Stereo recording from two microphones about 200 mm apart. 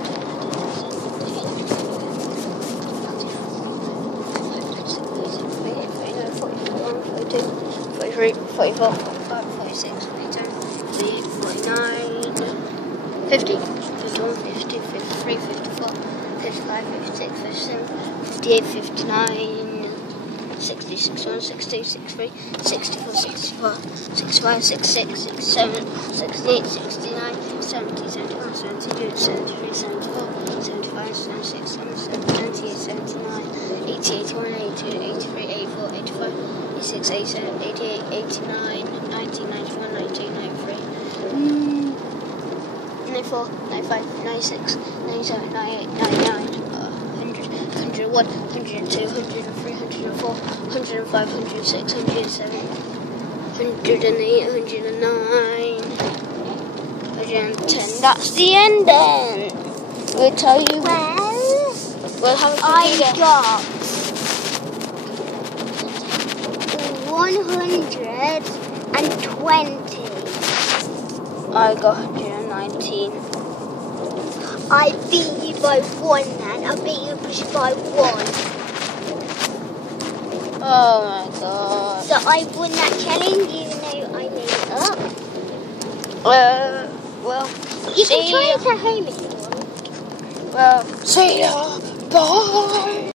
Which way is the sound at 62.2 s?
25° left (ahead or behind).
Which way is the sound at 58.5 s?
Centre (ahead or behind).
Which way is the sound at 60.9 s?
15° left (ahead or behind).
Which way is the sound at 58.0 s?
10° left (ahead or behind).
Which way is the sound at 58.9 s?
20° right (ahead or behind).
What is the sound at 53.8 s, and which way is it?
Speech, 55° left (ahead or behind).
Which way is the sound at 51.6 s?
25° left (ahead or behind).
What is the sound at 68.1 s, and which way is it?
Speech, 5° left (ahead or behind).